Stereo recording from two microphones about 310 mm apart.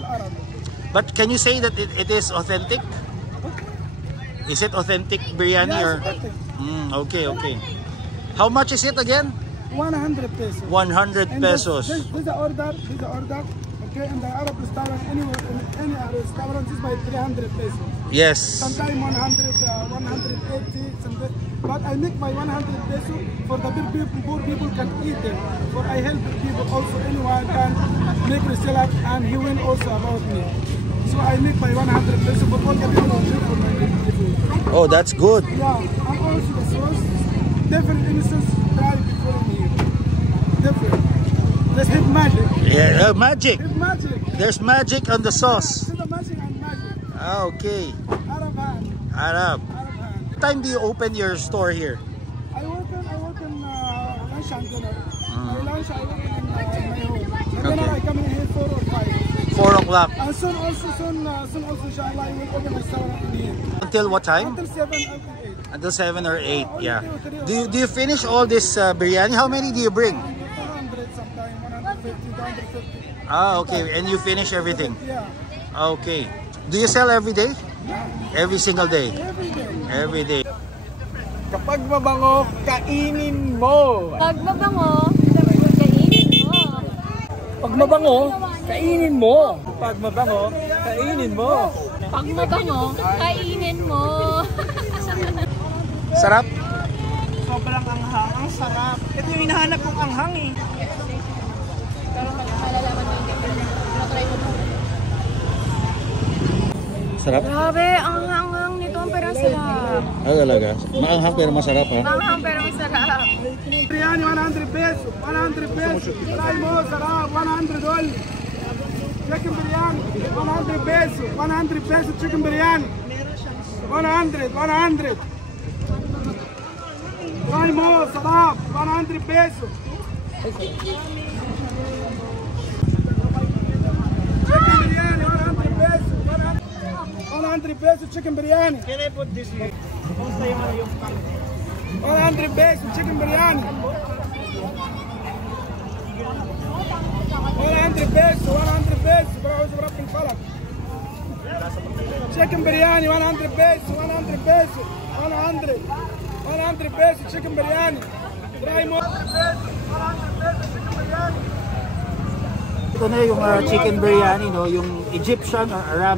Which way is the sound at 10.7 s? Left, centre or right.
Centre.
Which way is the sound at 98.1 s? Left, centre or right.
Centre.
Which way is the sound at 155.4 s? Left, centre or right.
Left.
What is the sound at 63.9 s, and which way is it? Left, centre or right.
Speech, centre.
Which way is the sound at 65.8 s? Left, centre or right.
Centre.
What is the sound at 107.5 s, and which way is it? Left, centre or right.
Speech, centre.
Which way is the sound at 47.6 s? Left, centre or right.
Centre.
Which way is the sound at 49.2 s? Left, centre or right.
Centre.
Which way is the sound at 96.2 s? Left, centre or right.
Centre.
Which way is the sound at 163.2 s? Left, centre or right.
Centre.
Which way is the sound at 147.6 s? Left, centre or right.
Left.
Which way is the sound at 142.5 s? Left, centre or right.
Left.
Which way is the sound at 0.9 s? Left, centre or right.
Centre.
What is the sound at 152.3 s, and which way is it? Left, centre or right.
Speech, left.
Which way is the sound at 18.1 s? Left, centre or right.
Centre.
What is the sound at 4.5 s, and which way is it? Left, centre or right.
Speech, centre.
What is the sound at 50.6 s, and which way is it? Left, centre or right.
Speech, centre.